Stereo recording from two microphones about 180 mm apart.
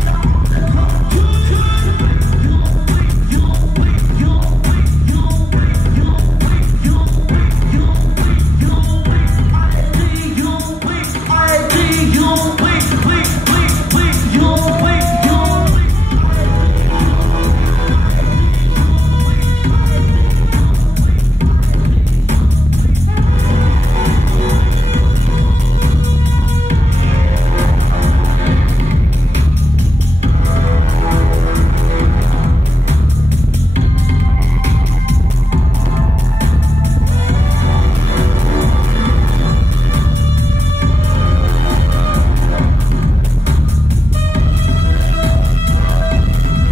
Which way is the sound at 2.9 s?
40° right (ahead or behind).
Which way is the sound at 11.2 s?
40° right (ahead or behind).